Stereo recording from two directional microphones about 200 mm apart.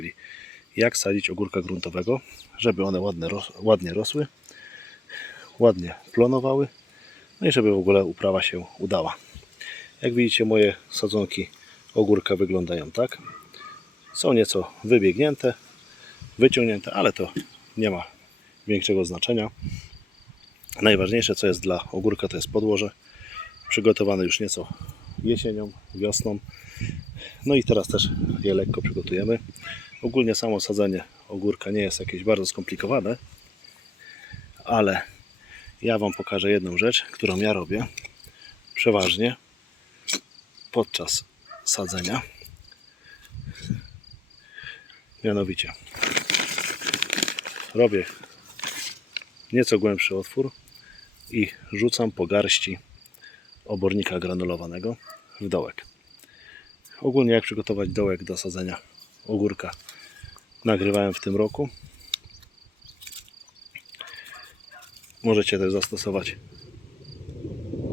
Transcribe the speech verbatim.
Jak sadzić ogórka gruntowego, żeby one ładne, ładnie rosły, ładnie plonowały, no i żeby w ogóle uprawa się udała. Jak widzicie, moje sadzonki ogórka wyglądają tak. Są nieco wybiegnięte, wyciągnięte, ale to nie ma większego znaczenia. Najważniejsze, co jest dla ogórka, to jest podłoże, przygotowane już nieco jesienią, wiosną. No i teraz też je lekko przygotujemy. Ogólnie samo sadzenie ogórka nie jest jakieś bardzo skomplikowane, ale ja Wam pokażę jedną rzecz, którą ja robię przeważnie podczas sadzenia. Mianowicie robię nieco głębszy otwór i rzucam po garści obornika granulowanego w dołek. Ogólnie jak przygotować dołek do sadzenia ogórka nagrywałem w tym roku. Możecie też zastosować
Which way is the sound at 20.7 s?
5° right (ahead or behind).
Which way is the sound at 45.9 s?
55° right (ahead or behind).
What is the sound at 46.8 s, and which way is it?
Crumpling, 75° right (ahead or behind).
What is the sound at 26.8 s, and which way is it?
Speech, 15° right (ahead or behind).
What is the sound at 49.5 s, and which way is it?
Speech, centre (ahead or behind).